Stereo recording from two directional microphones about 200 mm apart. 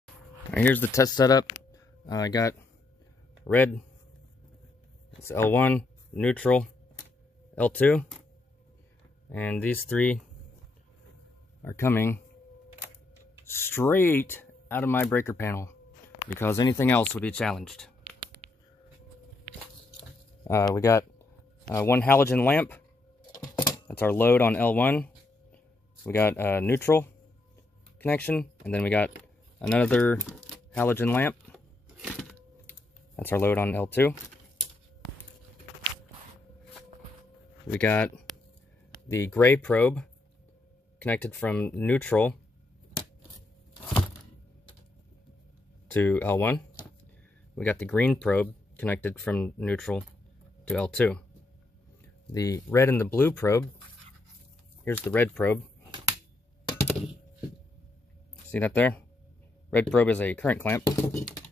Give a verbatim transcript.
Right, here's the test setup. Uh, I got red, it's L one, neutral, L two, and these three are coming straight out of my breaker panel because anything else would be challenged. Uh, we got uh, one halogen lamp. That's our load on L one. We got a neutral connection, and then we got another halogen lamp. That's our load on L two. We got the gray probe connected from neutral to L one. We got the green probe connected from neutral to L two. The red and the blue probe, here's the red probe. See that there? Red probe is a current clamp.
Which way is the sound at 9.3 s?
10° left (ahead or behind).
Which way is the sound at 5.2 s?
10° left (ahead or behind).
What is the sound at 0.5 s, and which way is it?
Speech, 10° left (ahead or behind).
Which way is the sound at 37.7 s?
10° left (ahead or behind).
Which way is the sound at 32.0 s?
Centre (ahead or behind).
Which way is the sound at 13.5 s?
10° left (ahead or behind).